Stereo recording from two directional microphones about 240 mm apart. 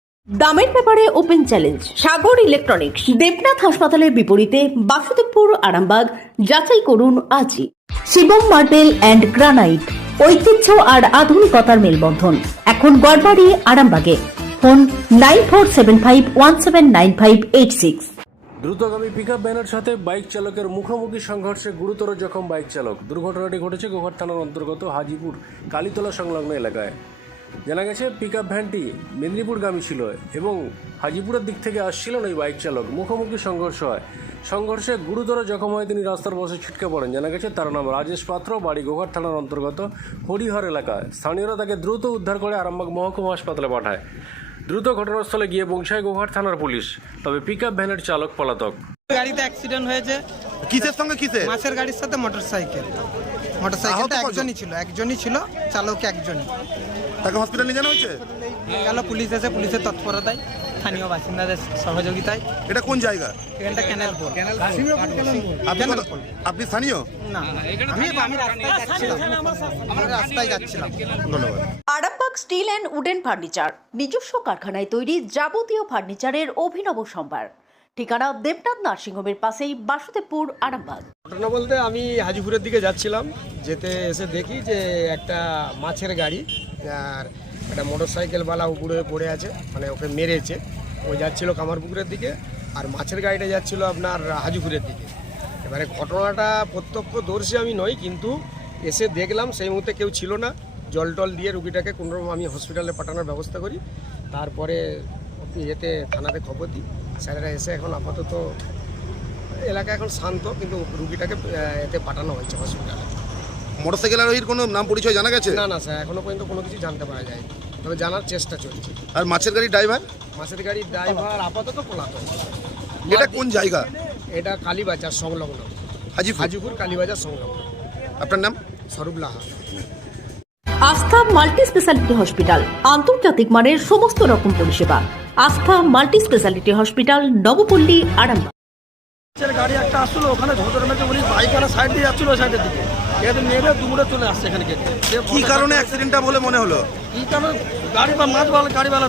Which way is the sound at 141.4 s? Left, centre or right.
Centre.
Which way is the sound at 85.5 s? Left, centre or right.
Left.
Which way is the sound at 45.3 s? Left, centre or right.
Centre.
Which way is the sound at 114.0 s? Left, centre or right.
Centre.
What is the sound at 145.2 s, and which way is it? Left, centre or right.
A man's voice, centre.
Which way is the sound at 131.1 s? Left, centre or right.
Centre.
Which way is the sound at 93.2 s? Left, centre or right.
Centre.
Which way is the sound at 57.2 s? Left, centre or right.
Centre.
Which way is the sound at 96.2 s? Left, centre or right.
Centre.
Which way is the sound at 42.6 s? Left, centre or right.
Centre.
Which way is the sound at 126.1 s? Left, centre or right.
Centre.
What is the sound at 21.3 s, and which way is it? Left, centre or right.
A man's voice, centre.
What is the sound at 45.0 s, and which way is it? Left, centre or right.
A man's voice, centre.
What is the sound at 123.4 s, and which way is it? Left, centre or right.
A man's voice, centre.